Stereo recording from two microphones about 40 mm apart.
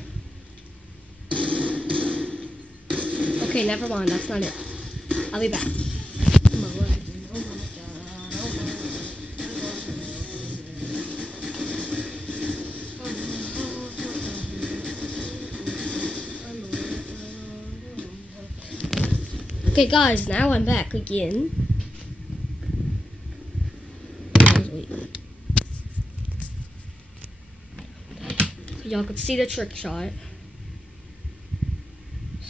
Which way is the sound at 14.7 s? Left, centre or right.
Right.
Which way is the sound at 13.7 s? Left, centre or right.
Right.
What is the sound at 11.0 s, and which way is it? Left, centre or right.
Vehicle, left.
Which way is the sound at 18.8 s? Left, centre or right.
Centre.